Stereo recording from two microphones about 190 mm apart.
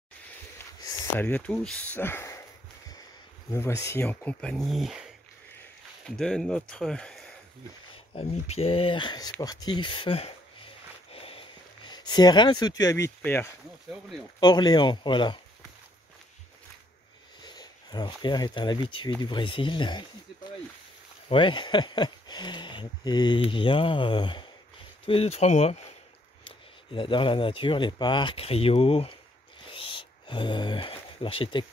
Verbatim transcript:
Salut à tous, me voici en compagnie de notre ami Pierre, sportif. C'est Reims où tu habites, Pierre? Non, c'est Orléans. Orléans, voilà. Alors Pierre est un habitué du Brésil. Ici c'est pareil. Ouais. Et il vient euh, tous les deux trois mois. Il adore la nature, les parcs, Rio, euh, l'architecture.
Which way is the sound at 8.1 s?
30° left (ahead or behind).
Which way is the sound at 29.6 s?
30° left (ahead or behind).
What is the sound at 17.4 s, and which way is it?
Speech, 20° left (ahead or behind).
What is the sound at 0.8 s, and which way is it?
Speech, 10° left (ahead or behind).